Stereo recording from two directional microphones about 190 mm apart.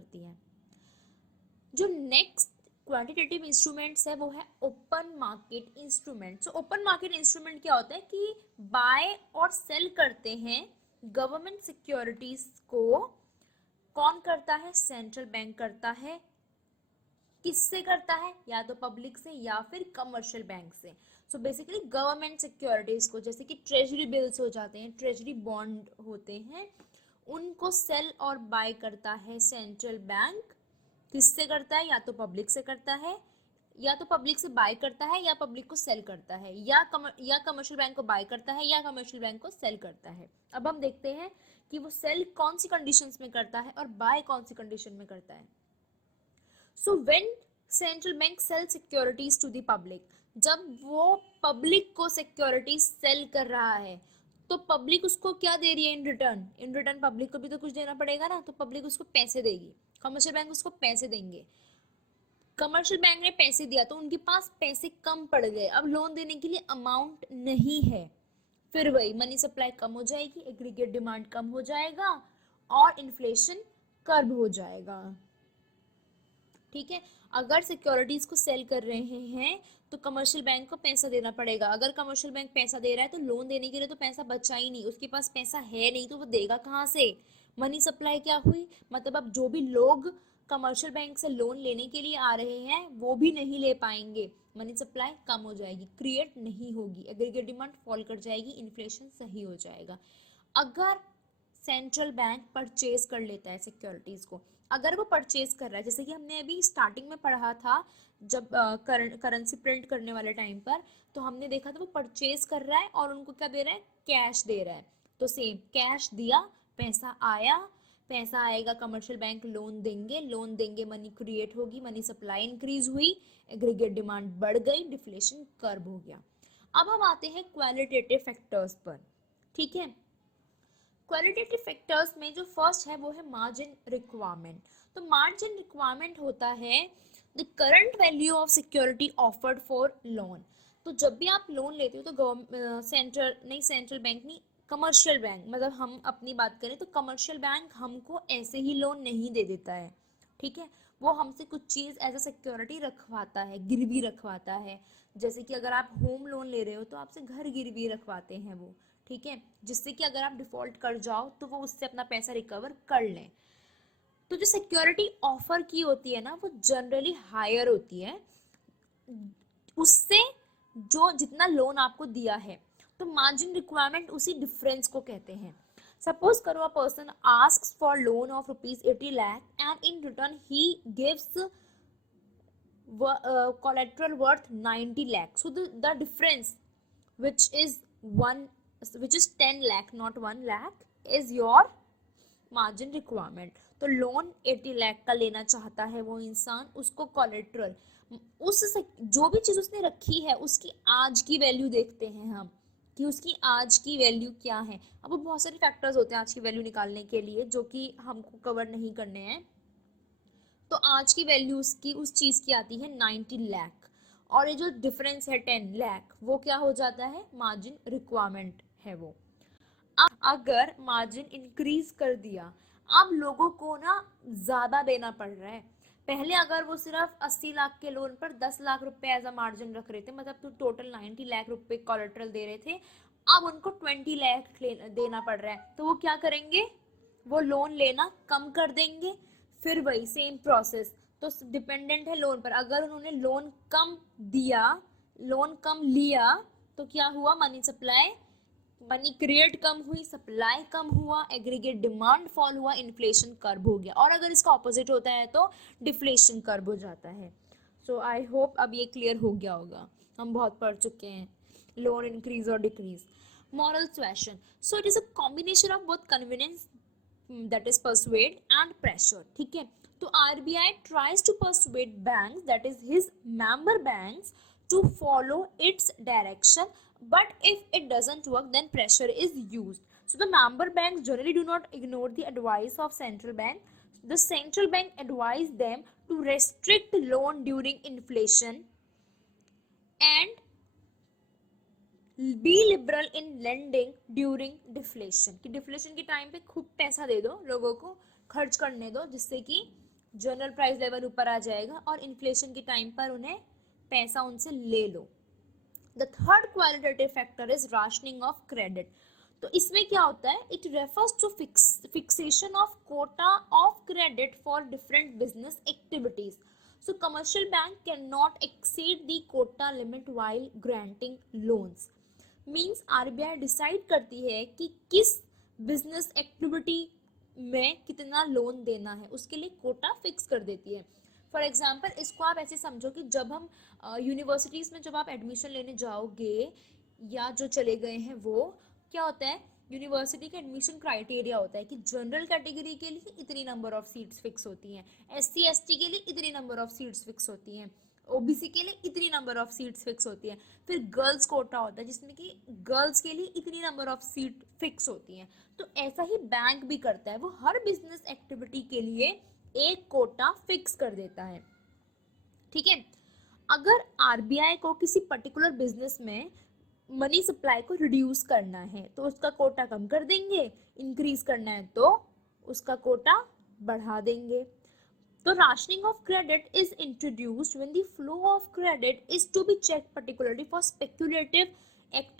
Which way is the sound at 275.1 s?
15° right (ahead or behind).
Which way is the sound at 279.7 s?
10° left (ahead or behind).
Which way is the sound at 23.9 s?
25° right (ahead or behind).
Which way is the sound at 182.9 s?
20° right (ahead or behind).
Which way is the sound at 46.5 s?
10° right (ahead or behind).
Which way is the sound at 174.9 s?
Centre (ahead or behind).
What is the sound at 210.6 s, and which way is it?
A woman's voice, 15° right (ahead or behind).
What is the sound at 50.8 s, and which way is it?
A woman's voice, 25° right (ahead or behind).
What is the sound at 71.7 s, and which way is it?
A woman's voice, 5° right (ahead or behind).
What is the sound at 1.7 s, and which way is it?
A woman's voice, 25° right (ahead or behind).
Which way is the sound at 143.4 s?
20° right (ahead or behind).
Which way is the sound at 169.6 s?
Centre (ahead or behind).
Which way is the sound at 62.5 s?
25° right (ahead or behind).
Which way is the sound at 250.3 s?
Centre (ahead or behind).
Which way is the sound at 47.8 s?
15° right (ahead or behind).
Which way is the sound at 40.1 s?
5° right (ahead or behind).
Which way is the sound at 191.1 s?
20° right (ahead or behind).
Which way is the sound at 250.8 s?
30° right (ahead or behind).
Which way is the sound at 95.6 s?
25° right (ahead or behind).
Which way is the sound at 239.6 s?
15° right (ahead or behind).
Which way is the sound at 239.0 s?
15° right (ahead or behind).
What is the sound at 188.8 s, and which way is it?
A woman's voice, 20° right (ahead or behind).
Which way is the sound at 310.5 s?
25° right (ahead or behind).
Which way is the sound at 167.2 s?
5° right (ahead or behind).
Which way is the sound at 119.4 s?
25° right (ahead or behind).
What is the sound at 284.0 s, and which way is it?
A woman's voice, centre (ahead or behind).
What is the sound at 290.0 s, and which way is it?
A woman's voice, centre (ahead or behind).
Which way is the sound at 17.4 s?
10° right (ahead or behind).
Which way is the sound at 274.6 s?
35° right (ahead or behind).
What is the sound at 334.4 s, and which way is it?
A woman's voice, 5° right (ahead or behind).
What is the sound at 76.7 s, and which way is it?
A woman's voice, 25° right (ahead or behind).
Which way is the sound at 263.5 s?
40° right (ahead or behind).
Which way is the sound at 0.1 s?
15° right (ahead or behind).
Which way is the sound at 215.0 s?
15° right (ahead or behind).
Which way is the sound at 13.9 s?
10° right (ahead or behind).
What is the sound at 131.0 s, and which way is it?
A woman's voice, 20° right (ahead or behind).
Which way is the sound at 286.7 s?
Centre (ahead or behind).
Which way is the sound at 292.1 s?
5° left (ahead or behind).